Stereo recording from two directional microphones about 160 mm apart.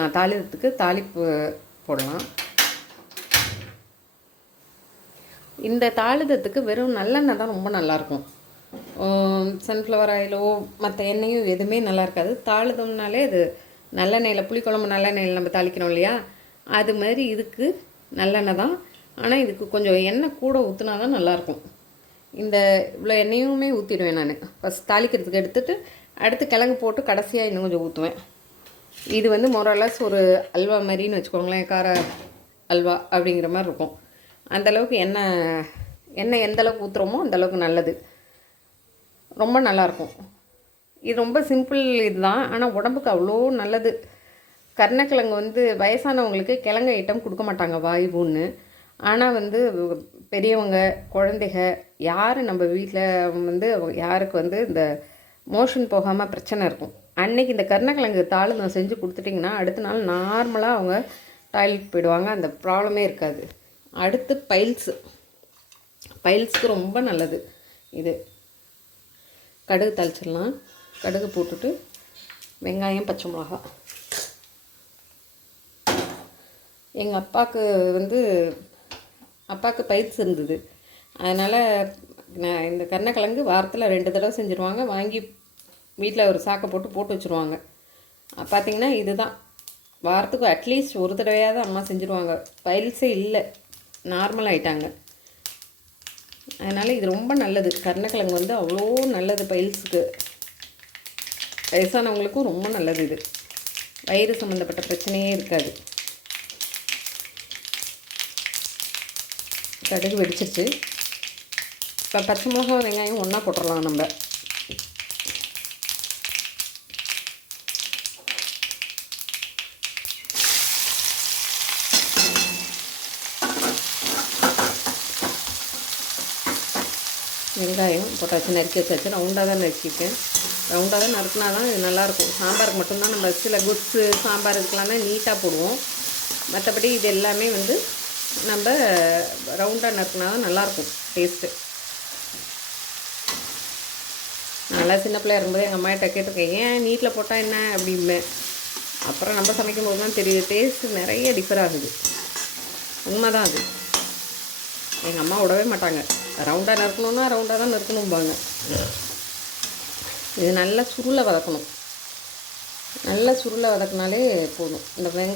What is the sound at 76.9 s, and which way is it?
A woman's voice, 25° left (ahead or behind).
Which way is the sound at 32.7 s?
35° left (ahead or behind).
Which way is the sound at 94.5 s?
45° left (ahead or behind).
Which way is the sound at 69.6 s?
30° left (ahead or behind).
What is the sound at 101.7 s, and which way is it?
Speech, 40° left (ahead or behind).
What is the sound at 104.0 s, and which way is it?
Speech, 45° left (ahead or behind).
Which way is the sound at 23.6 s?
25° left (ahead or behind).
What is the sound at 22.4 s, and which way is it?
Speech, 30° left (ahead or behind).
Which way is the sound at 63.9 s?
35° left (ahead or behind).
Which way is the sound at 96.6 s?
50° left (ahead or behind).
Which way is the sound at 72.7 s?
5° left (ahead or behind).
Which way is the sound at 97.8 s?
35° left (ahead or behind).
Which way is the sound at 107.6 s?
5° left (ahead or behind).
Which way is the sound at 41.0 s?
15° left (ahead or behind).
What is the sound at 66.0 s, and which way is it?
Speech, 50° left (ahead or behind).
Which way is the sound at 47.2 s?
20° left (ahead or behind).